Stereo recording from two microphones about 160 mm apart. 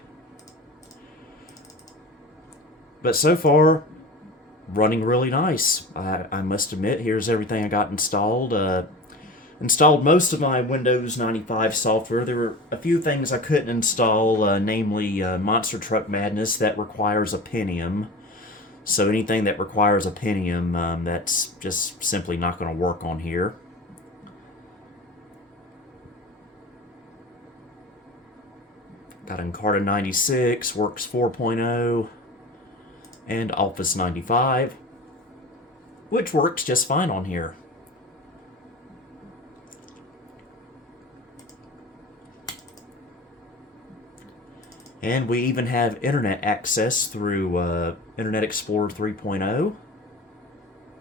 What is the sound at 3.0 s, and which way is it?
Speech, 65° left (ahead or behind).